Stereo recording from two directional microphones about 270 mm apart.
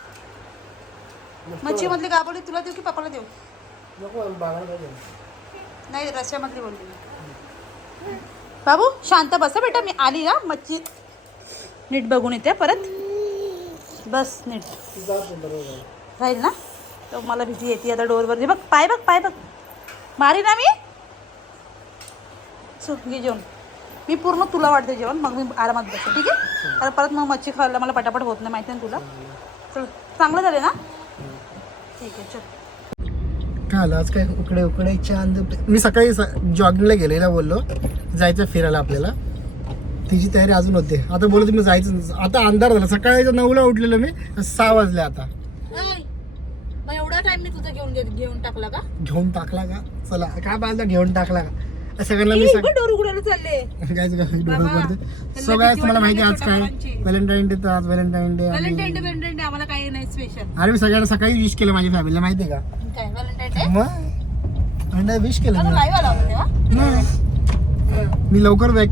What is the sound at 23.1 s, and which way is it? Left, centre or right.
Speech, centre.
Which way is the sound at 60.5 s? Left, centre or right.
Centre.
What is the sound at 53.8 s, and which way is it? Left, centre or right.
Speech, centre.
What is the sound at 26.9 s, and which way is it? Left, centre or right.
A woman's voice, centre.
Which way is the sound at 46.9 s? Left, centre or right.
Centre.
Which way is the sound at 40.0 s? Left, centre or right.
Centre.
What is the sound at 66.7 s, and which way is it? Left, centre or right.
Speech, left.